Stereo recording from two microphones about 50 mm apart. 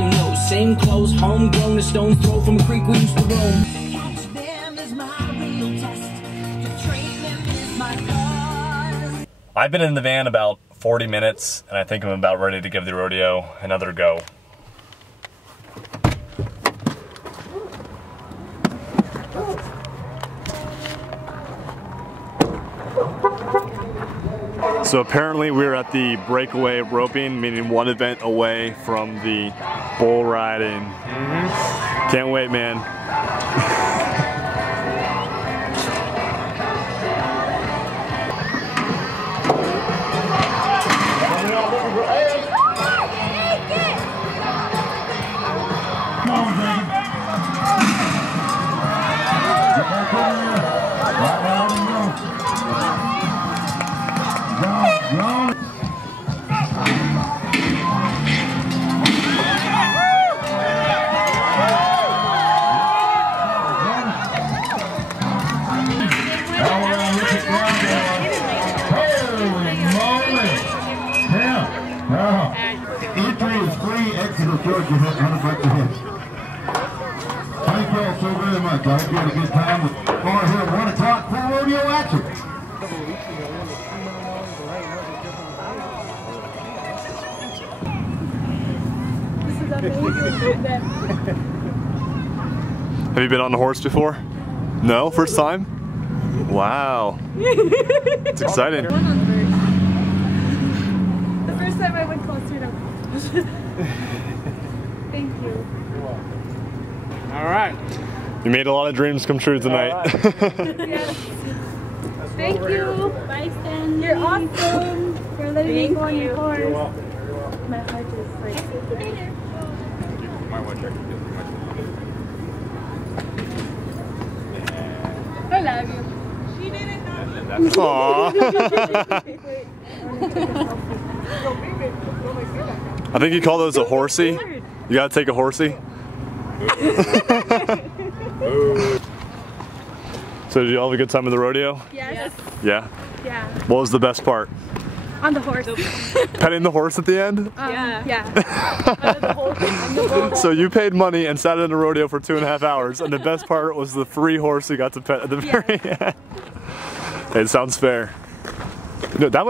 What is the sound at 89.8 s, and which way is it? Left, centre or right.
Speech, right.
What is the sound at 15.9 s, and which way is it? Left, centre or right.
Power windows, right.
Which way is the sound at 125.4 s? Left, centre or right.
Centre.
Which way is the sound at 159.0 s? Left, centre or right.
Right.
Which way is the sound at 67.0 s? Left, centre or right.
Centre.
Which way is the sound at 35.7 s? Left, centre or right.
Left.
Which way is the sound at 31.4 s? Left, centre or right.
Left.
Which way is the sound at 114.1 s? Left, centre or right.
Centre.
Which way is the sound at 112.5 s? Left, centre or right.
Right.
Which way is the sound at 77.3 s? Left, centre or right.
Right.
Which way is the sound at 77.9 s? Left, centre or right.
Left.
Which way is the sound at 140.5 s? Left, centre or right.
Right.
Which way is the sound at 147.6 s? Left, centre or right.
Centre.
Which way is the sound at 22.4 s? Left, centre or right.
Right.